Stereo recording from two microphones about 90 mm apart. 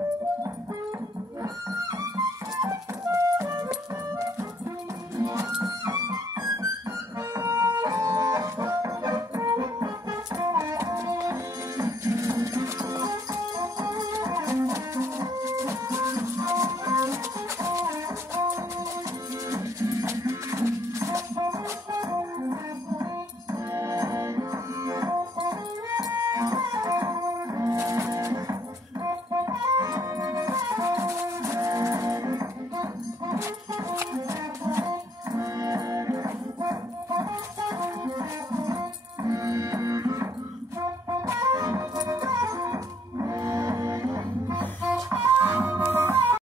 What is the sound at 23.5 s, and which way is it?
Music, 35° right (ahead or behind).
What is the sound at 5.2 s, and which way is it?
Music, 35° right (ahead or behind).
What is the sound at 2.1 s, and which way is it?
Music, 40° right (ahead or behind).